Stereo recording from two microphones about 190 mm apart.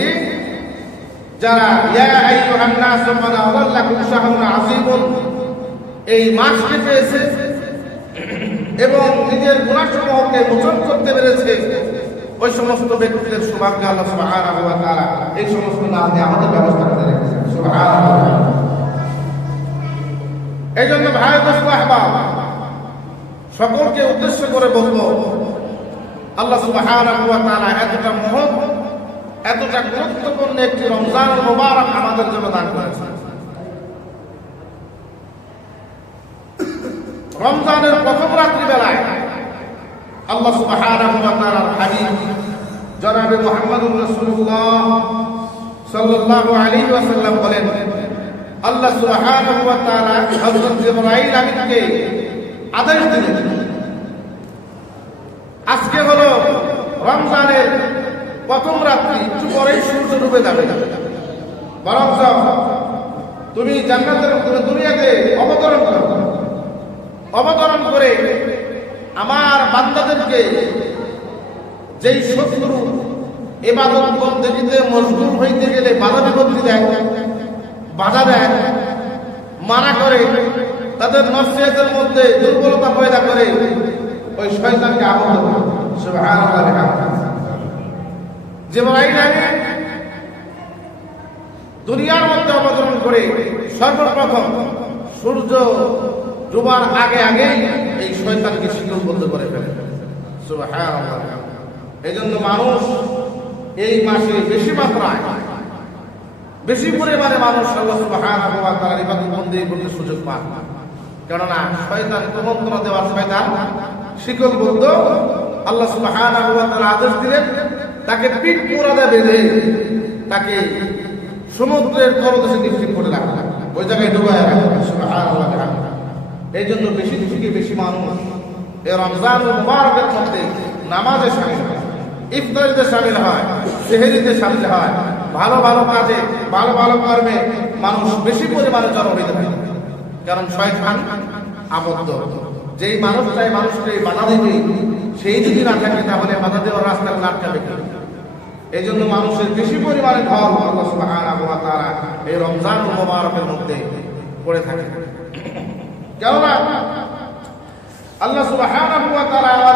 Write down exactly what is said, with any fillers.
যারা ইয়া আইয়ুহান নাস মান আযাল্লাকুম শাহরুন আযীমুন এই মাসকে পেয়েছে এবং নিজের গুনাহসমূহকে মোচন করতে পেরেছে, ওই সমস্ত ব্যক্তিদের সৌভাগ্য আল্লাহ সুবহানাহু ওয়া তাআলা এই সমস্ত নাম দিয়ে আমাদের ব্যবস্থা করে রেখেছেন। সুবহানাল্লাহ। এই জন্য ভাই দোস্ত আহবাব সকলকে উদ্দেশ্য করে বলবো, আল্লাহ সুবহানাহু ওয়া তাআলা এতটা মহৎ এতটা গুরুত্বপূর্ণ একটি রমজান মুবারক আমাদের জন্য দান করেছেন। রমজানের প্রথম রাত্রি বেলায় আল্লাহ সুবহানাহু ওয়া তাআলার হাবিব জনাবে মুহাম্মদুর রাসূলুল্লাহ সাল্লাল্লাহু আলাইহি ওয়াসাল্লাম বলেন, আল্লাহ সুবহানাহু ওয়া তাআলা হযরত জিবরাইল আমিনকে আদেশ দিলেন, আজকে হলো রমজানের প্রথম রাত্রি, একটু পরেই সূর্য ডুবে যাবে, বরং তুমি জান্নাতের দুনিয়াতে অবতরণ করো, অবতরণ করে আমার বান্দাদেরকে যেই শত্রু ইবাদত বন্দেগীতে মশগুল হইতে গেলে বাধা বিপত্তি দেয়, বাধা দেয়, মানা করে, তাদের নফসিয়াতের মধ্যে দুর্বলতা পয়দা করে, ওই শয়তানকে আহত করে। সুবহানাল্লাহ। জিবরাইল আমিন দুনিয়ার মধ্যে অবতরণ করে সর্বপ্রথম সূর্য ডুবার আগে আগে এই শয়তানকে শিকলবদ্ধ করে ফেলে। সুবহানাল্লাহ। এই জন্য মানুষ এই মাসে বেশি মাত্রায় বেশি পরিমাণে মানুষ আল্লাহ সুবহানাহু ওয়া তাআলার ইবাদত বন্দেগী করতে সুযোগ পায়, কেননা শয়তান কুমন্ত্রণা দেওয়ার শয়তান শিকলবদ্ধ। আল্লাহ সুবহানাহু ওয়া তাআলা আদেশ দিলেন, তাকে পিঠ মোড়াদে বেঁধে তাকে সমুদ্রের তলদেশে নিক্ষেপ করে রাখা, ওই জায়গায় ডুবায় রাখা। সুবহানাল্লাহ। এই জন্য বেশি থেকে বেশি মানুষ এই রমজান মুবারকের মধ্যে নামাজে শামিল হয়, ইফতারিতে শামিল হয়, সেহরিতে শামিল হয়, ভালো ভালো কাজে ভালো ভালো কর্মে মানুষ বেশি পরিমাণে জড়ো হইতে পারে, কারণ শয়তান আবদ্ধ। যেই মানুষটাই মানুষকে বাধা দিবে, সেই যদি না থাকে তাহলে বাধা দেওয়ার রাস্তাগুলো আটকাবে কি? এই জন্য মানুষের বেশি পরিমাণে ঢল আল্লাহ সুবহানাহু ওয়া তাআলা এই রমজান মুবারকের মধ্যে পড়ে থাকে, কেননা আল্লাহ সুবহানাহু ওয়া তাআলা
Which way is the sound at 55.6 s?
10° left (ahead or behind).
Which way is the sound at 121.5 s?
10° left (ahead or behind).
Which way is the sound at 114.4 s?
5° left (ahead or behind).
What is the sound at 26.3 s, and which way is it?
A man's voice, 5° left (ahead or behind).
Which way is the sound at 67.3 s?
10° left (ahead or behind).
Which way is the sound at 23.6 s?
10° left (ahead or behind).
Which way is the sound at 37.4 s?
10° left (ahead or behind).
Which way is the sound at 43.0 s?
10° left (ahead or behind).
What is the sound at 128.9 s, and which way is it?
A man's voice, 10° left (ahead or behind).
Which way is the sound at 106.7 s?
10° left (ahead or behind).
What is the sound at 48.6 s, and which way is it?
A man's voice, 10° left (ahead or behind).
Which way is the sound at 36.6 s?
15° right (ahead or behind).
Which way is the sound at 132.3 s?
10° left (ahead or behind).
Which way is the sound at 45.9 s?
10° left (ahead or behind).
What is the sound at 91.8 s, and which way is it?
A man's voice, 10° left (ahead or behind).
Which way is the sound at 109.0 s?
10° left (ahead or behind).